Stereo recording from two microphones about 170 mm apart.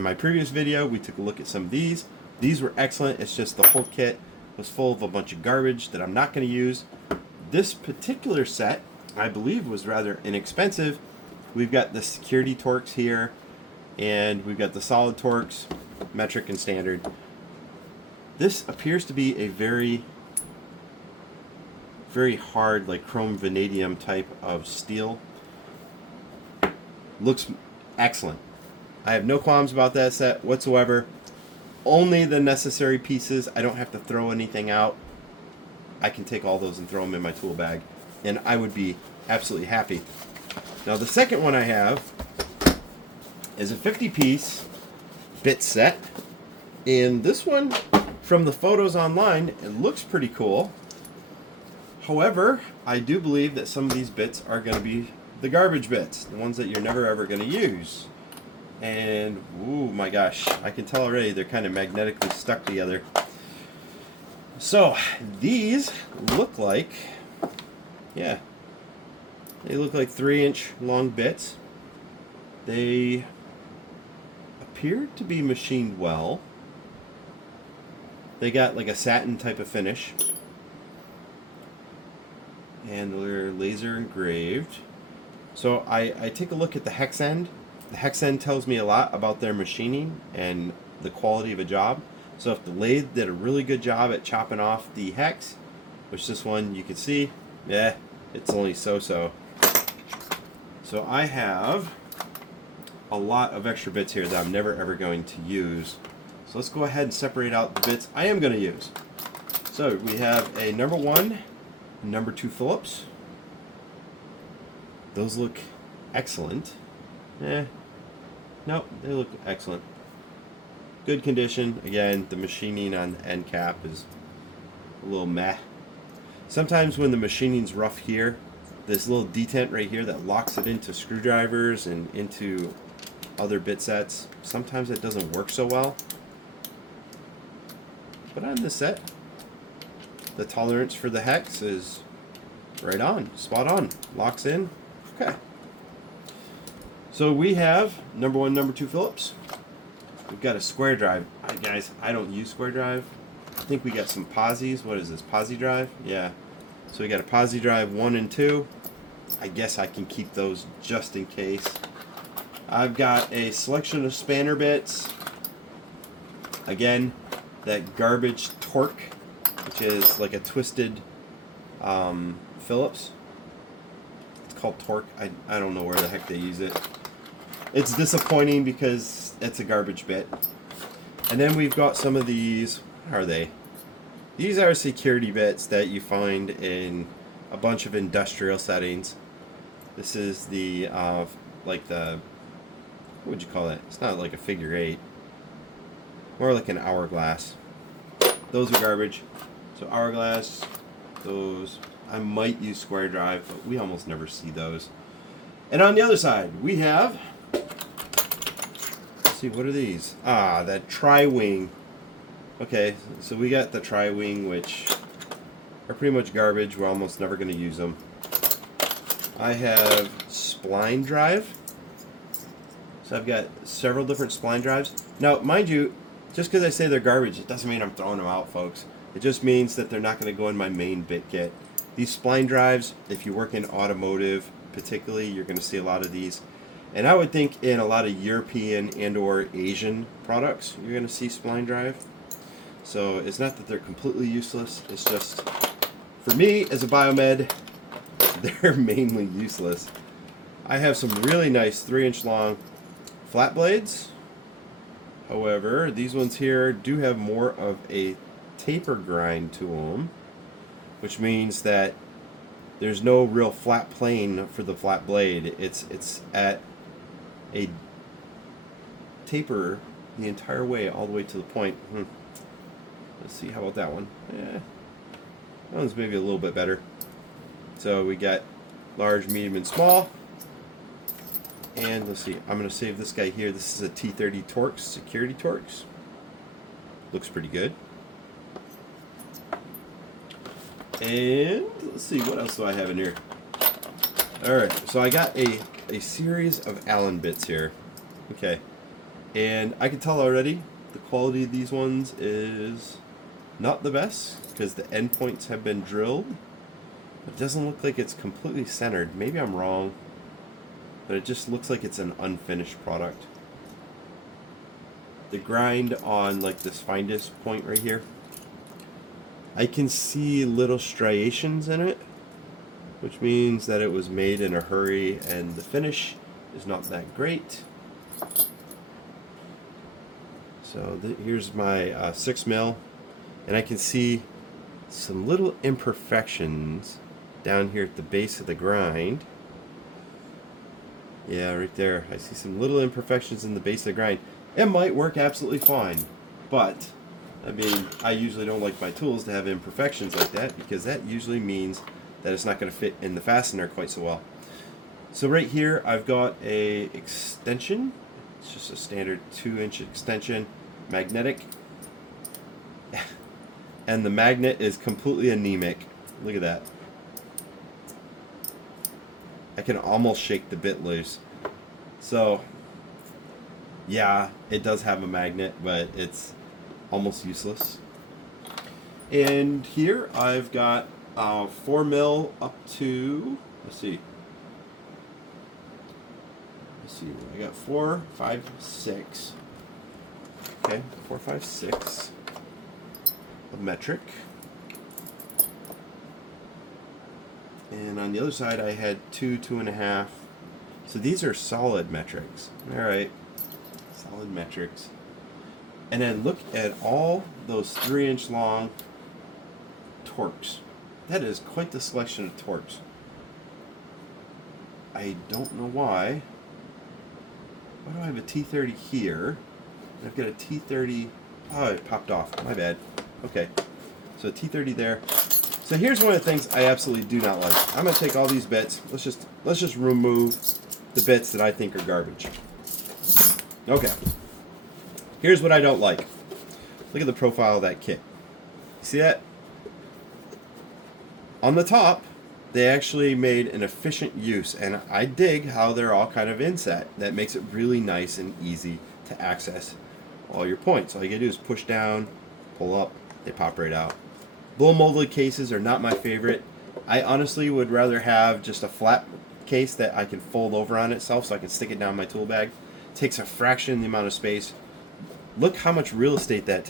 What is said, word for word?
In my previous video, we took a look at some of these. These were excellent. It's just the whole kit was full of a bunch of garbage that I'm not going to use. This particular set, I believe, was rather inexpensive. We've got the security Torx here, and we've got the solid Torx, metric and standard. This appears to be a very, very hard, like chrome vanadium type of steel. Looks excellent. I have no qualms about that set whatsoever. Only the necessary pieces. I don't have to throw anything out. I can take all those and throw them in my tool bag, and I would be absolutely happy. Now the second one I have is a fifty piece bit set, and this one, from the photos online, it looks pretty cool. However, I do believe that some of these bits are going to be the garbage bits, the ones that you're never ever going to use. And, ooh, my gosh, I can tell already they're kind of magnetically stuck together. So, these look like, yeah, they look like three inch long bits. They appear to be machined well. They got like a satin type of finish. And they're laser engraved. So I, I take a look at the hex end. The hex end tells me a lot about their machining and the quality of a job. So if the lathe did a really good job at chopping off the hex, which this one you can see, yeah, it's only so-so. So I have a lot of extra bits here that I'm never ever going to use. So let's go ahead and separate out the bits I am going to use. So we have a number one, number two Phillips. Those look excellent. Eh, nope, they look excellent. Good condition. Again, the machining on the end cap is a little meh. Sometimes when the machining's rough here, this little detent right here that locks it into screwdrivers and into other bit sets, sometimes it doesn't work so well. But on this set, the tolerance for the hex is right on, spot on, locks in. Okay. So we have number one, number two Phillips. We've got a square drive. Right, guys, I don't use square drive. I think we got some Pozis. What is this, Posi drive? Yeah. So we got a Posi drive one and two. I guess I can keep those just in case. I've got a selection of spanner bits. Again, that garbage Torx, which is like a twisted um, Phillips. It's called Torx. I, I don't know where the heck they use it. It's disappointing because it's a garbage bit. And then we've got some of these. What are they? These are security bits that you find in a bunch of industrial settings. This is the, uh, like the, what would you call it? It's not like a figure eight. More like an hourglass. Those are garbage. So hourglass, those. I might use square drive, but we almost never see those. And on the other side, we have, let's see, what are these? Ah, that tri-wing. Okay, so we got the tri-wing, which are pretty much garbage. We're almost never going to use them. I have spline drive. So I've got several different spline drives. Now, mind you, just because I say they're garbage, it doesn't mean I'm throwing them out, folks. It just means that they're not going to go in my main bit kit. These spline drives, if you work in automotive particularly, you're going to see a lot of these. And I would think in a lot of European and or Asian products, you're going to see spline drive. So it's not that they're completely useless, it's just, for me as a biomed, they're mainly useless. I have some really nice three inch long flat blades. However, these ones here do have more of a taper grind to them, which means that there's no real flat plane for the flat blade. It's it's at a taper the entire way, all the way to the point. Hmm. Let's see, how about that one? Yeah, that one's maybe a little bit better. So we got large, medium, and small. And let's see, I'm going to save this guy here. This is a T thirty Torx, Security Torx. Looks pretty good. And let's see, what else do I have in here? Alright, so I got a, a series of Allen bits here. Okay. And I can tell already the quality of these ones is not the best because the endpoints have been drilled. It doesn't look like it's completely centered. Maybe I'm wrong, but it just looks like it's an unfinished product. The grind on like this Findus point right here, I can see little striations in it, which means that it was made in a hurry and the finish is not that great. So th here's my uh, six mil, and I can see some little imperfections down here at the base of the grind. Yeah, right there. I see some little imperfections in the base of the grind. It might work absolutely fine, but I mean, I usually don't like my tools to have imperfections like that because that usually means that it's not going to fit in the fastener quite so well. So right here I've got a extension. It's just a standard two inch extension, magnetic. And the magnet is completely anemic. Look at that. I can almost shake the bit loose. So yeah, it does have a magnet, but it's almost useless. And here I've got uh, four mil up to, let's see, let's see, I got four, five, six. Okay, four, five, six of metric. And on the other side I had two, two and a half. So these are solid metrics. All right, solid metrics. And then look at all those three inch long Torx. That is quite the selection of Torx. I don't know why. Why do I have a T thirty here? And I've got a T thirty. Oh, it popped off. My bad. Okay. So T thirty there. So here's one of the things I absolutely do not like. I'm gonna take all these bits. Let's just let's just remove the bits that I think are garbage. Okay. Here's what I don't like. Look at the profile of that kit. See that? On the top, they actually made an efficient use, and I dig how they're all kind of inset. That makes it really nice and easy to access all your points. All you gotta do is push down, pull up, they pop right out. Blow molded cases are not my favorite. I honestly would rather have just a flat case that I can fold over on itself so I can stick it down my tool bag. It takes a fraction of the amount of space. Look how much real estate that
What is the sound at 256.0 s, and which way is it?
Speech, 55° right (ahead or behind).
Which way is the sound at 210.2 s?
55° right (ahead or behind).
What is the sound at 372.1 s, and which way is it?
Speech, 55° right (ahead or behind).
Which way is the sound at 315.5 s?
45° right (ahead or behind).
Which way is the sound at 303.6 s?
45° right (ahead or behind).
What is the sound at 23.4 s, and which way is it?
Speech, 45° right (ahead or behind).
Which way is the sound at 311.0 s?
50° right (ahead or behind).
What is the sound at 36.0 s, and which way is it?
Speech, 55° right (ahead or behind).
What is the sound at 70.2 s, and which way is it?
Speech, 55° right (ahead or behind).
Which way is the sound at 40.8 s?
60° right (ahead or behind).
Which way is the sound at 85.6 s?
50° right (ahead or behind).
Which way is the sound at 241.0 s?
60° right (ahead or behind).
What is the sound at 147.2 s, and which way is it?
Speech, 45° right (ahead or behind).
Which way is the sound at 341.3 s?
55° right (ahead or behind).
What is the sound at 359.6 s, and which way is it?
Speech, 50° right (ahead or behind).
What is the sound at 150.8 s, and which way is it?
Speech, 50° right (ahead or behind).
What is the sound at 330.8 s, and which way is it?
Speech, 50° right (ahead or behind).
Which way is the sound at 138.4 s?
55° right (ahead or behind).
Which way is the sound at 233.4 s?
55° right (ahead or behind).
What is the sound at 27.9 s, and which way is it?
Speech, 50° right (ahead or behind).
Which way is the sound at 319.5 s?
50° right (ahead or behind).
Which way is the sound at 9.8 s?
40° right (ahead or behind).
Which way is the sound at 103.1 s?
45° right (ahead or behind).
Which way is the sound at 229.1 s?
55° right (ahead or behind).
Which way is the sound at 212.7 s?
60° right (ahead or behind).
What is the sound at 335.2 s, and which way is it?
Speech, 60° right (ahead or behind).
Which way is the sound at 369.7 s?
60° right (ahead or behind).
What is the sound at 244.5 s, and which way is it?
Speech, 55° right (ahead or behind).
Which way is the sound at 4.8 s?
55° right (ahead or behind).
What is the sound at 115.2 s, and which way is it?
Speech, 55° right (ahead or behind).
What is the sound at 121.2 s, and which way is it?
Speech, 40° right (ahead or behind).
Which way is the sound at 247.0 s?
55° right (ahead or behind).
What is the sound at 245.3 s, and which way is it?
Cash register, 30° right (ahead or behind).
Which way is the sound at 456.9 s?
65° right (ahead or behind).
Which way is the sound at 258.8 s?
50° right (ahead or behind).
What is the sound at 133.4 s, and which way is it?
Speech, 55° right (ahead or behind).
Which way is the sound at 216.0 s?
55° right (ahead or behind).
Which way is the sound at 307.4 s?
55° right (ahead or behind).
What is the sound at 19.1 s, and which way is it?
Speech, 45° right (ahead or behind).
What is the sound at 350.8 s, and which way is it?
Speech, 60° right (ahead or behind).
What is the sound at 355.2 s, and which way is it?
Speech, 55° right (ahead or behind).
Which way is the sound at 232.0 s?
55° right (ahead or behind).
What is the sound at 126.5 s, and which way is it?
Speech, 60° right (ahead or behind).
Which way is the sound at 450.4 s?
60° right (ahead or behind).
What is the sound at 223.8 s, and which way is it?
Speech, 45° right (ahead or behind).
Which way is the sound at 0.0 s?
55° right (ahead or behind).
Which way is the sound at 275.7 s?
55° right (ahead or behind).